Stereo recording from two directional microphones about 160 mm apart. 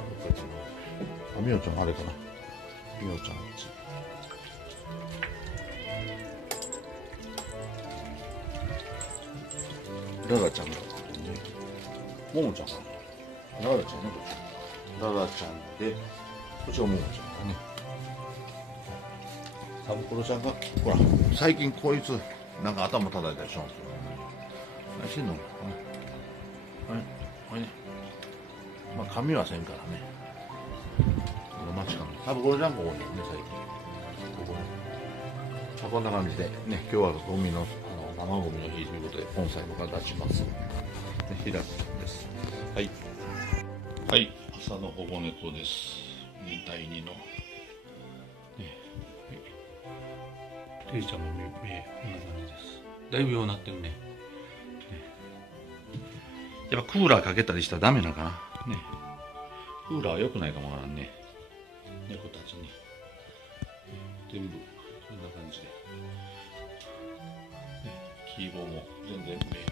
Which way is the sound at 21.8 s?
10° left (ahead or behind).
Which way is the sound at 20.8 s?
30° left (ahead or behind).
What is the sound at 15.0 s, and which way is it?
Speech, 15° left (ahead or behind).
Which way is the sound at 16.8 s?
35° left (ahead or behind).